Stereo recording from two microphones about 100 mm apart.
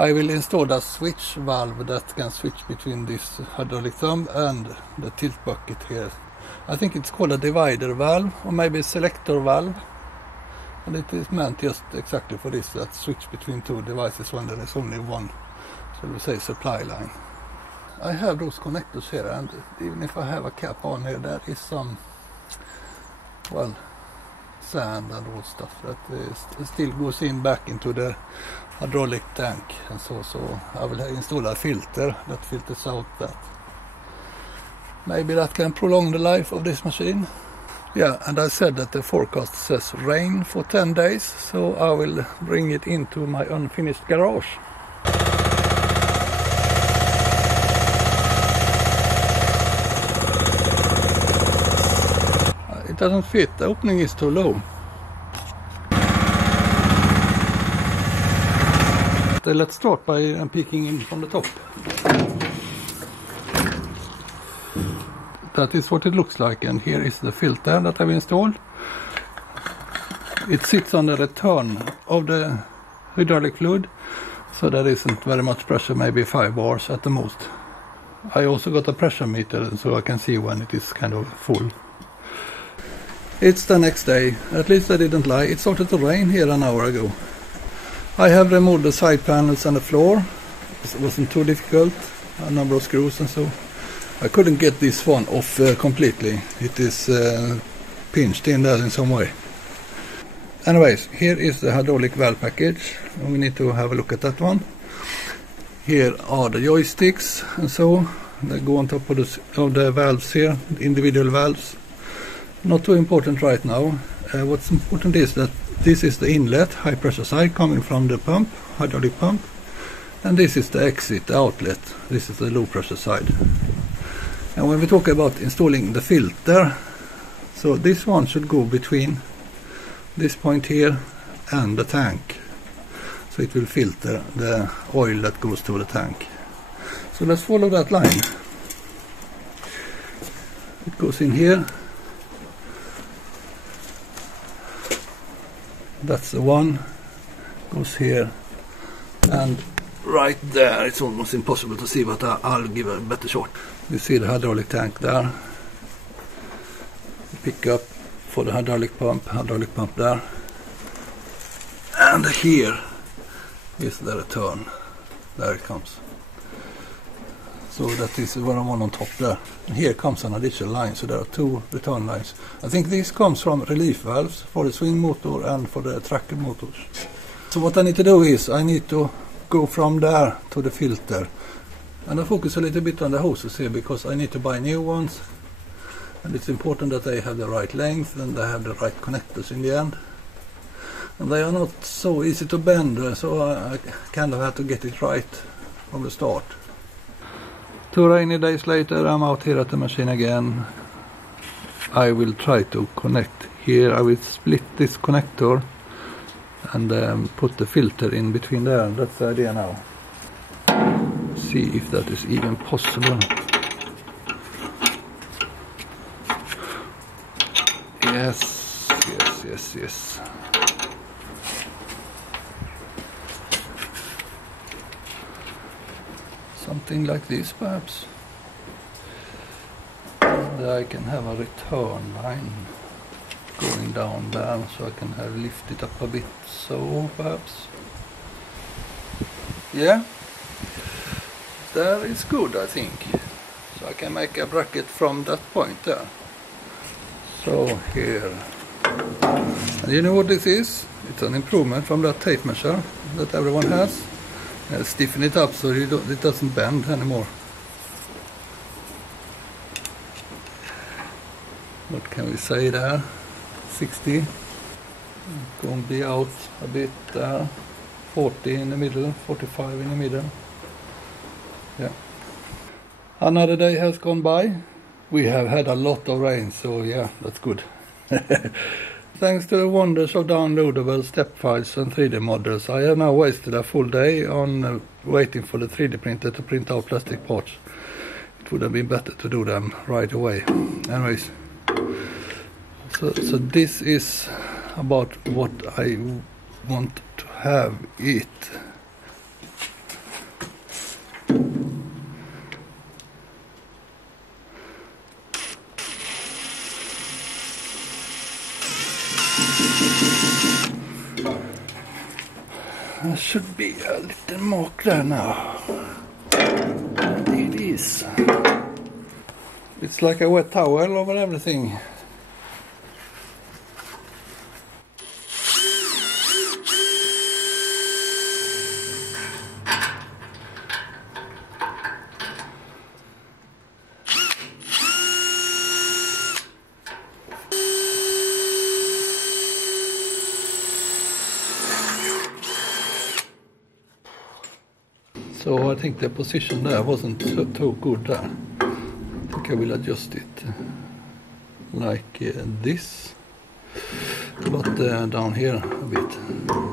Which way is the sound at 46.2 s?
30° left (ahead or behind).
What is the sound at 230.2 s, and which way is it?
Speech, 10° right (ahead or behind).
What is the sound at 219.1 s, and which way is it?
Mechanisms, 25° left (ahead or behind).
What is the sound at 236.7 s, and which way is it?
Speech, 15° right (ahead or behind).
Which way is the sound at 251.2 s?
20° right (ahead or behind).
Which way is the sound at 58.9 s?
30° right (ahead or behind).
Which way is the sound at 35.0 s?
15° right (ahead or behind).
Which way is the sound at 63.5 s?
15° right (ahead or behind).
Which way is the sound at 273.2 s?
20° right (ahead or behind).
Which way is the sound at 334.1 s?
15° left (ahead or behind).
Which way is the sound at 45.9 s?
10° left (ahead or behind).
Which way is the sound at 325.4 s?
20° left (ahead or behind).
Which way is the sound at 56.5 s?
30° right (ahead or behind).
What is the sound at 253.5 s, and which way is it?
Speech, centre (ahead or behind).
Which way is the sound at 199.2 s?
15° left (ahead or behind).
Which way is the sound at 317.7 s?
15° right (ahead or behind).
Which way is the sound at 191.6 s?
Centre (ahead or behind).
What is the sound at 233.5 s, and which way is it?
Vehicle, 15° right (ahead or behind).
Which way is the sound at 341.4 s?
20° right (ahead or behind).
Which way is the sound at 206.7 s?
15° left (ahead or behind).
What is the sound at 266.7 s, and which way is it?
Speech, 20° right (ahead or behind).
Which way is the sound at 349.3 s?
20° left (ahead or behind).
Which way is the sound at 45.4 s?
30° left (ahead or behind).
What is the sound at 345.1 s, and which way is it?
Speech, 15° left (ahead or behind).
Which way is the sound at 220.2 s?
25° left (ahead or behind).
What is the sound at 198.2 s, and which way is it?
Speech, 5° right (ahead or behind).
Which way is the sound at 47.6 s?
30° left (ahead or behind).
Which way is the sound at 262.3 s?
10° right (ahead or behind).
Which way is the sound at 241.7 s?
15° right (ahead or behind).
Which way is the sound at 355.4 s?
15° left (ahead or behind).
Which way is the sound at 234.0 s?
5° right (ahead or behind).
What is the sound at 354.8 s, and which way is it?
Speech, 25° left (ahead or behind).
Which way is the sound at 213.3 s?
20° left (ahead or behind).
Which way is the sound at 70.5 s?
20° left (ahead or behind).